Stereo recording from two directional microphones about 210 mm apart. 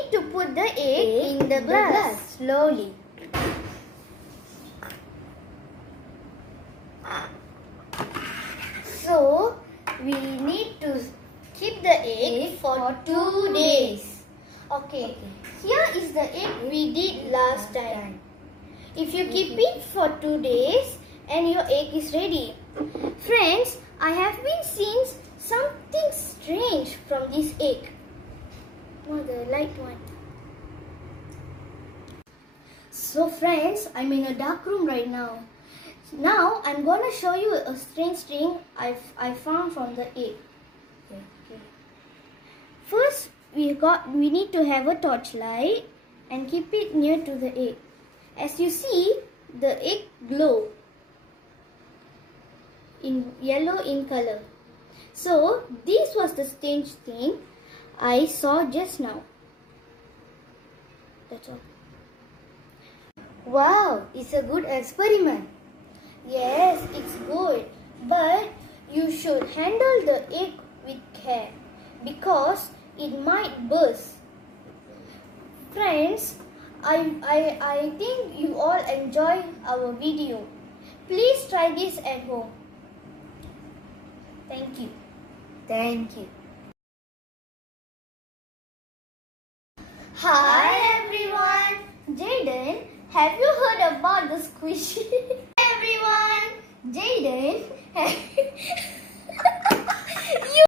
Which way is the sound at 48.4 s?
25° left (ahead or behind).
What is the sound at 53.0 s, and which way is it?
A child's voice, 25° left (ahead or behind).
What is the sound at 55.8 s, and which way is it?
A child's voice, 25° left (ahead or behind).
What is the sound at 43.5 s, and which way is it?
A child's voice, 25° left (ahead or behind).